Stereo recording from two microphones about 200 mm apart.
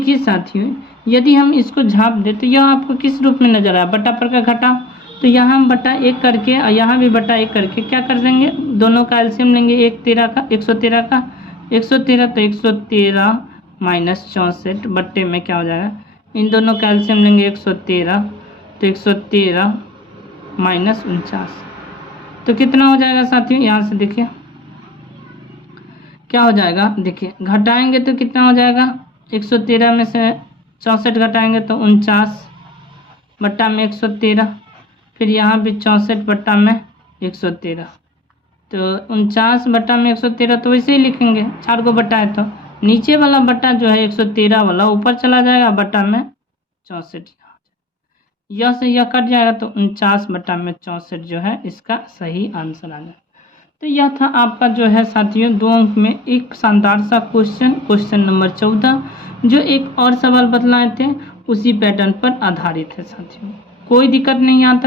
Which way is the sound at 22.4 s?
50° left (ahead or behind).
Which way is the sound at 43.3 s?
50° left (ahead or behind).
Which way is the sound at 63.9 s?
50° left (ahead or behind).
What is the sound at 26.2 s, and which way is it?
Speech, 50° left (ahead or behind).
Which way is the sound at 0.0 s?
50° left (ahead or behind).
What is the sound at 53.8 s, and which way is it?
A woman's voice, 40° left (ahead or behind).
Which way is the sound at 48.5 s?
45° left (ahead or behind).